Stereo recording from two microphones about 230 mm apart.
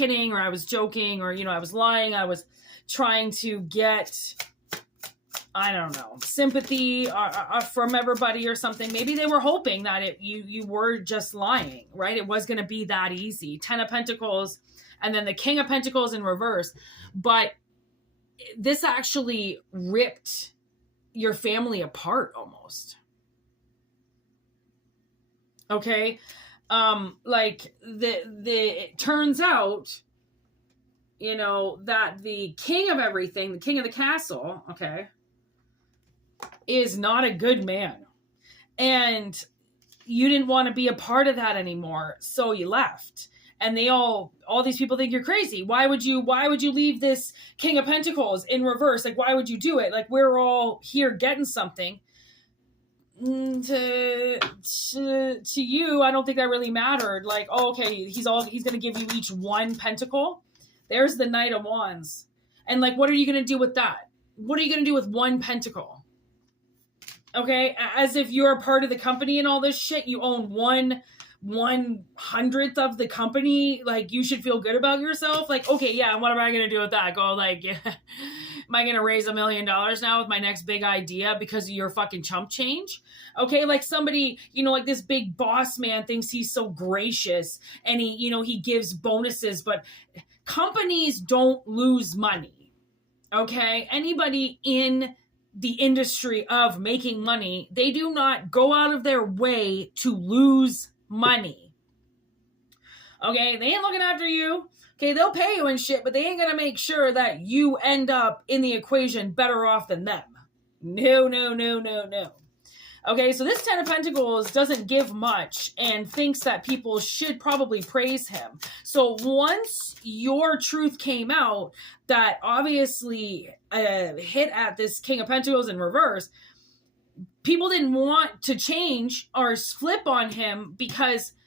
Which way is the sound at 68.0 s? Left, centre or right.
Centre.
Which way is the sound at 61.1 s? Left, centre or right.
Centre.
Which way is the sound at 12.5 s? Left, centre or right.
Centre.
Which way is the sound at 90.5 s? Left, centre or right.
Left.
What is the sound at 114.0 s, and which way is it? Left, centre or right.
Speech, centre.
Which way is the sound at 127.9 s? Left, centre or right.
Left.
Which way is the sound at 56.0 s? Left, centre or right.
Centre.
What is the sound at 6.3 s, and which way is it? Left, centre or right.
Speech, centre.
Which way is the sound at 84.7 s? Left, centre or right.
Centre.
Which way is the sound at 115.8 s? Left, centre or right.
Centre.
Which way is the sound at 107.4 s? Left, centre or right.
Left.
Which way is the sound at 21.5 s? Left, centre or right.
Centre.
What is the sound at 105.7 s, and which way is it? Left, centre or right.
Speech, centre.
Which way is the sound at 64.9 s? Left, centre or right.
Left.